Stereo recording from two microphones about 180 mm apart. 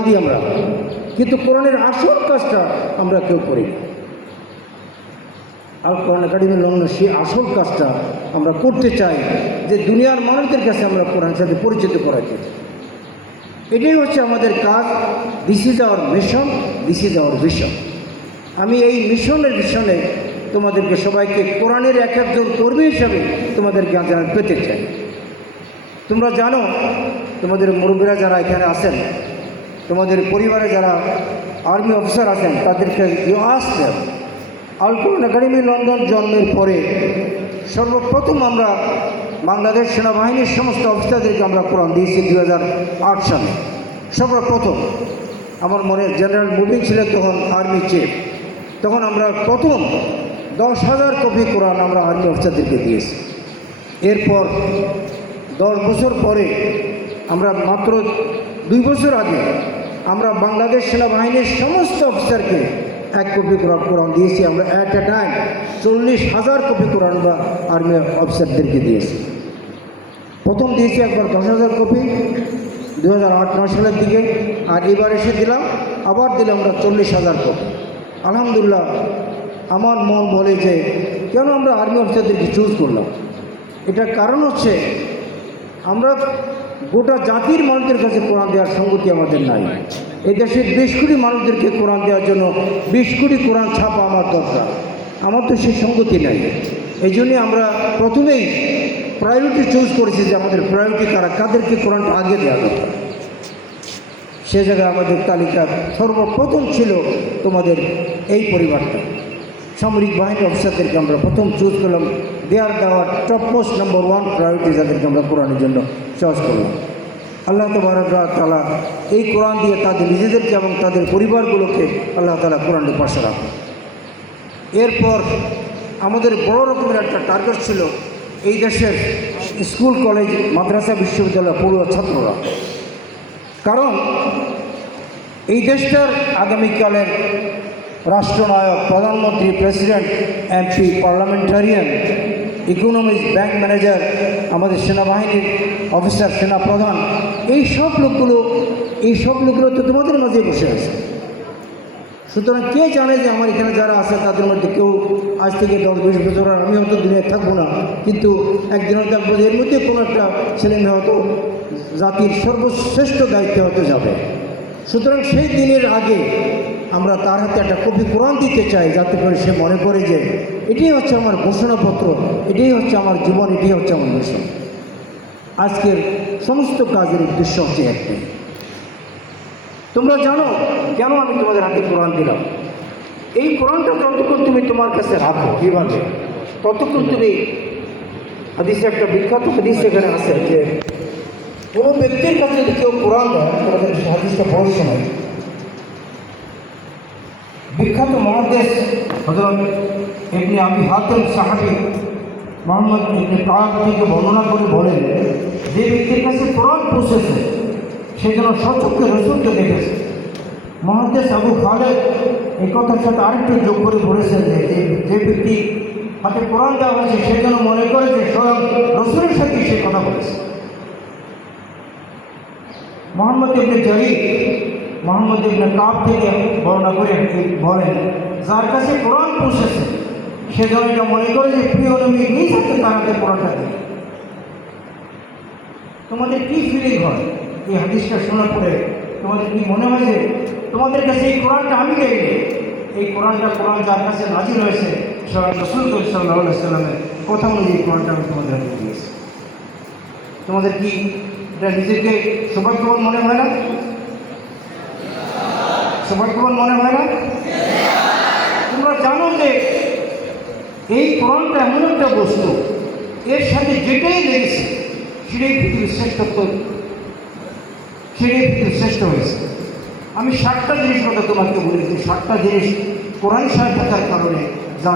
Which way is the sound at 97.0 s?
75° left (ahead or behind).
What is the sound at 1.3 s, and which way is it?
A man's voice, 70° left (ahead or behind).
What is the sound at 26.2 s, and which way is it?
A man's voice, 70° left (ahead or behind).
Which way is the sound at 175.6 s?
75° left (ahead or behind).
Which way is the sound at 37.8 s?
70° left (ahead or behind).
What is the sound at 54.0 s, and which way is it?
A man's voice, 70° left (ahead or behind).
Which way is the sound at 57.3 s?
60° left (ahead or behind).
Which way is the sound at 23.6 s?
65° left (ahead or behind).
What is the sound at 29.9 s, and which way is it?
A man's voice, 70° left (ahead or behind).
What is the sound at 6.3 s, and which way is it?
A man's voice, 65° left (ahead or behind).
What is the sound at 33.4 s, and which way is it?
A man's voice, 70° left (ahead or behind).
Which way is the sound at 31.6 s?
70° left (ahead or behind).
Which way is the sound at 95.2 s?
70° left (ahead or behind).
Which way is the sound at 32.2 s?
55° left (ahead or behind).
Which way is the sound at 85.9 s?
65° left (ahead or behind).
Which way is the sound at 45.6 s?
75° left (ahead or behind).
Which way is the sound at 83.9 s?
65° left (ahead or behind).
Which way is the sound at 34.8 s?
65° left (ahead or behind).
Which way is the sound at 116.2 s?
55° left (ahead or behind).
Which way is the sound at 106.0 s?
65° left (ahead or behind).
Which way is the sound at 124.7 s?
70° left (ahead or behind).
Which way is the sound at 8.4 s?
80° left.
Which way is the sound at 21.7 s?
90° left.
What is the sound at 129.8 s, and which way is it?
A man's voice, 40° left (ahead or behind).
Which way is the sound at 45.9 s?
70° left (ahead or behind).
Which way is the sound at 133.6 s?
65° left (ahead or behind).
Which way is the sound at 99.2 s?
75° left (ahead or behind).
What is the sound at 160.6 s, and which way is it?
A man's voice, 70° left (ahead or behind).